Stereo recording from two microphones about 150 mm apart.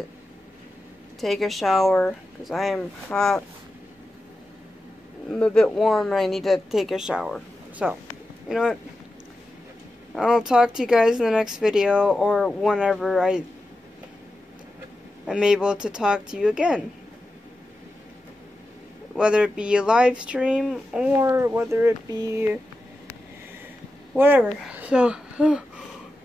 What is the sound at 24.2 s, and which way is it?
Speech, 10° right (ahead or behind).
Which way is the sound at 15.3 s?
5° right (ahead or behind).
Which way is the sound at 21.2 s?
15° right (ahead or behind).